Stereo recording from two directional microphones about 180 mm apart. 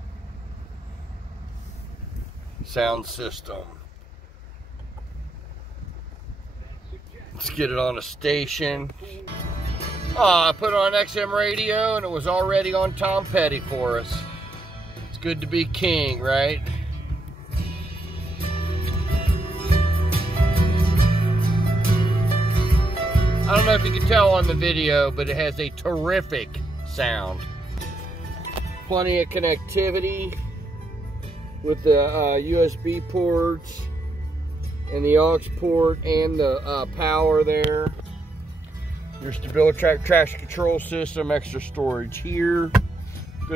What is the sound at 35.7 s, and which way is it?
Speech, 10° right (ahead or behind).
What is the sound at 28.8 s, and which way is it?
Speech, 20° right (ahead or behind).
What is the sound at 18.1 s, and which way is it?
Music, 30° left (ahead or behind).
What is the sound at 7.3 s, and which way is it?
Speech, centre (ahead or behind).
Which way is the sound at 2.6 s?
Centre (ahead or behind).